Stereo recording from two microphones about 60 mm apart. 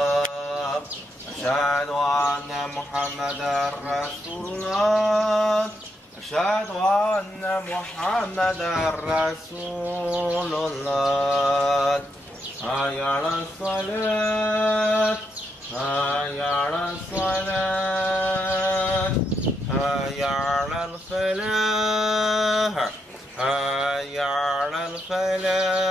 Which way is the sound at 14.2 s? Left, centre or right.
Centre.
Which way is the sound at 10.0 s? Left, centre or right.
Right.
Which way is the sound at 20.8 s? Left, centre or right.
Centre.